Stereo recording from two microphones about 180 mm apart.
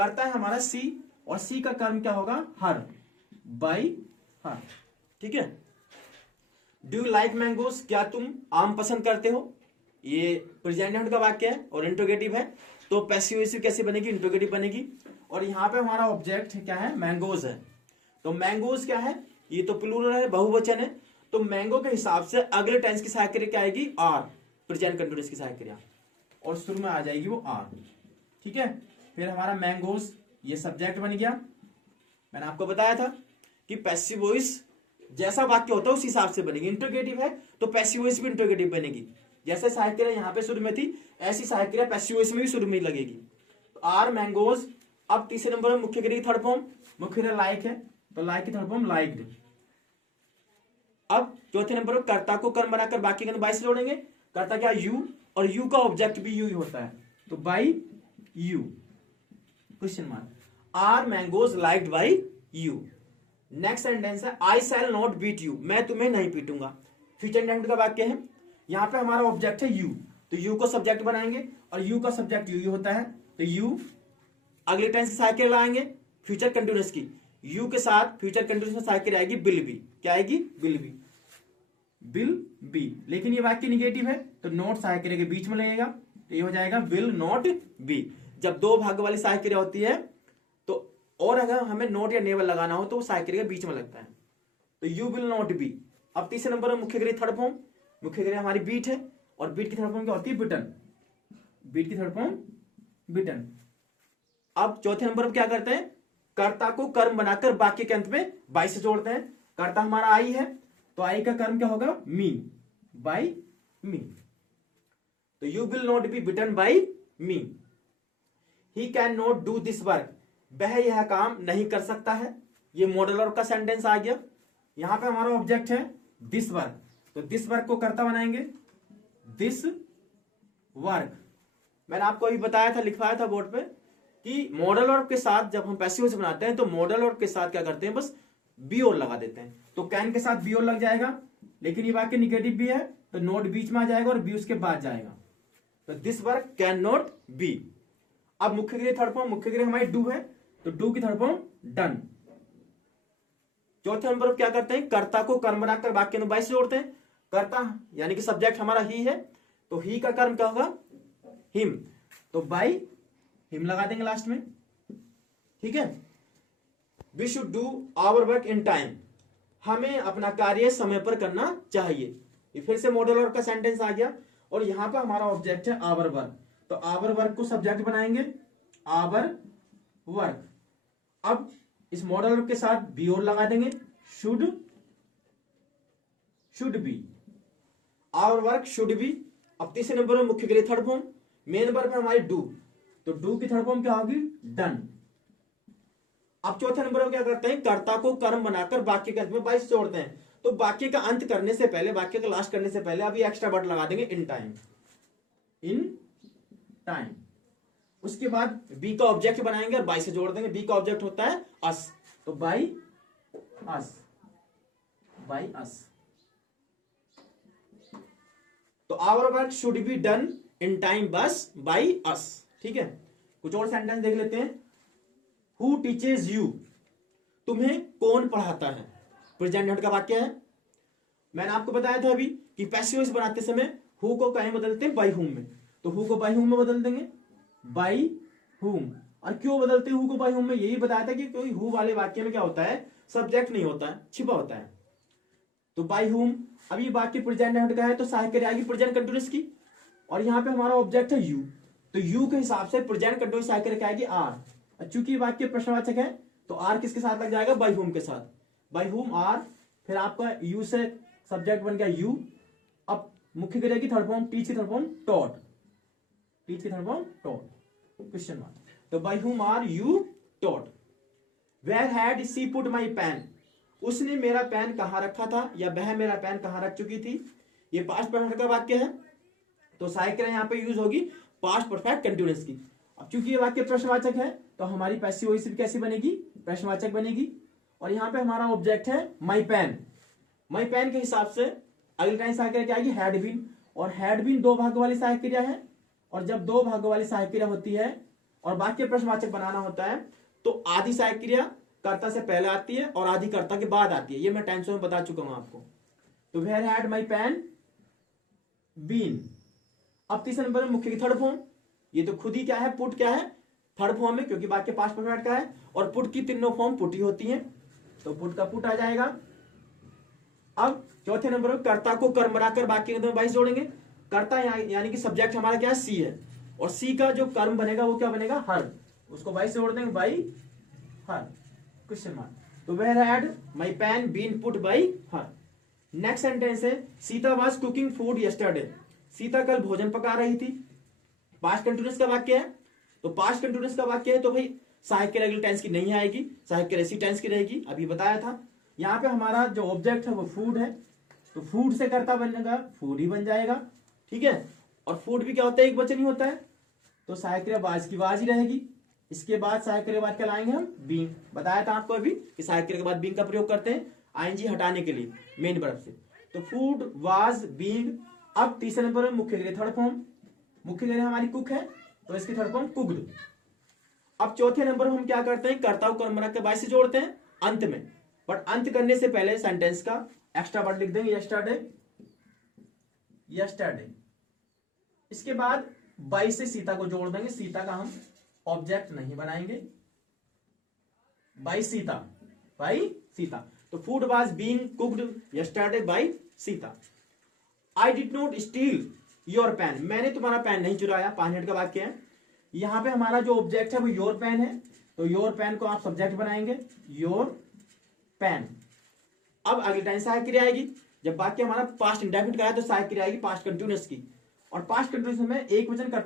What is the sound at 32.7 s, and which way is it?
Speech, 40° right (ahead or behind).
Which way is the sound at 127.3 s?
25° right (ahead or behind).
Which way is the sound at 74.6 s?
40° right (ahead or behind).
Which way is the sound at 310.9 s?
35° right (ahead or behind).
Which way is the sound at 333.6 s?
35° right (ahead or behind).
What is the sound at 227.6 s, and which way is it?
Speech, 35° right (ahead or behind).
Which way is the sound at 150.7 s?
15° right (ahead or behind).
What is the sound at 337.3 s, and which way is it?
A woman's voice, 35° right (ahead or behind).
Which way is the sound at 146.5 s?
40° right (ahead or behind).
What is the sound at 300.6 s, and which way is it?
A man's voice, 35° right (ahead or behind).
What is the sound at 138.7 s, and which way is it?
Speech, 35° right (ahead or behind).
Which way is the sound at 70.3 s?
30° right (ahead or behind).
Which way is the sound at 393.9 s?
35° right (ahead or behind).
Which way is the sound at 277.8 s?
35° right (ahead or behind).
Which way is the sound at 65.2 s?
40° right (ahead or behind).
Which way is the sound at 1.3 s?
25° right (ahead or behind).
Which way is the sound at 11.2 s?
45° right (ahead or behind).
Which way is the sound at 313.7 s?
35° right (ahead or behind).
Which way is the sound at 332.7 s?
20° right (ahead or behind).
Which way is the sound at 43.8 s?
30° right (ahead or behind).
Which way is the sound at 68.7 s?
20° right (ahead or behind).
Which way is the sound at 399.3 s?
35° right (ahead or behind).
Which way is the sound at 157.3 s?
20° right (ahead or behind).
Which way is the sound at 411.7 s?
40° right (ahead or behind).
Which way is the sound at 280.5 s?
35° right (ahead or behind).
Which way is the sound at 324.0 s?
35° right (ahead or behind).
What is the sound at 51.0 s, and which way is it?
Speech, 40° right (ahead or behind).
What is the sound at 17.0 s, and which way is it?
Speech, 25° right (ahead or behind).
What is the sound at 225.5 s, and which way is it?
Speech, 25° right (ahead or behind).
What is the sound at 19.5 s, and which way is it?
Speech, 40° right (ahead or behind).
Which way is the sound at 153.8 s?
30° right (ahead or behind).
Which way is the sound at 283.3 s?
25° right (ahead or behind).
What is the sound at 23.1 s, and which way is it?
A woman's voice, 35° right (ahead or behind).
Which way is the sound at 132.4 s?
40° right (ahead or behind).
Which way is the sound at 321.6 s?
40° right (ahead or behind).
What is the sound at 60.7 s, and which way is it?
Speech, 25° right (ahead or behind).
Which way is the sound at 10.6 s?
30° right (ahead or behind).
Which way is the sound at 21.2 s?
25° right (ahead or behind).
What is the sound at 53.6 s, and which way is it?
Speech, 20° right (ahead or behind).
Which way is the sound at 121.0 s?
35° right (ahead or behind).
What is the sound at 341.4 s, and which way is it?
A woman's voice, 35° right (ahead or behind).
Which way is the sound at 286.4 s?
25° right (ahead or behind).